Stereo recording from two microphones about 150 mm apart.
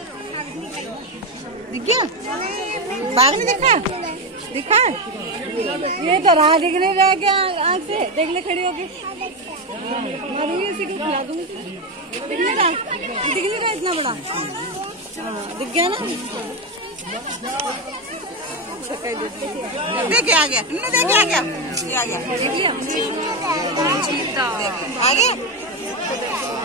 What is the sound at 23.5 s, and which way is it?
Speech, 25° right (ahead or behind).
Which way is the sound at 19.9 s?
10° right (ahead or behind).